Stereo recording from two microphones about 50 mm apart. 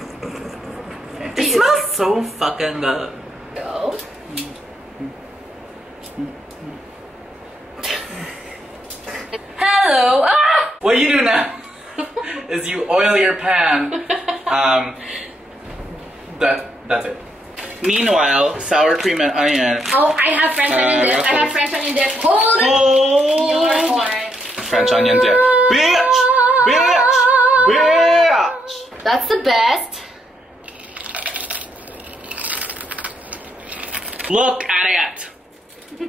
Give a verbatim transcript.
It smells so fucking good. Go. Hello. Ah! What you do now is you oil your pan. Um, that that's it. Meanwhile, sour cream and onion. Oh, I have French uh, onion dip. Ruffles. I have French onion dip. Hold oh. your horn. French onion dip. Bitch! Bitch! Bitch! That's the best. Look at it.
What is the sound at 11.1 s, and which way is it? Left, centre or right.
Speech, centre.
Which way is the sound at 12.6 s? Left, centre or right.
Right.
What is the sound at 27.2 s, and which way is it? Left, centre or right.
Singing, right.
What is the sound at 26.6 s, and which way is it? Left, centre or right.
Music, centre.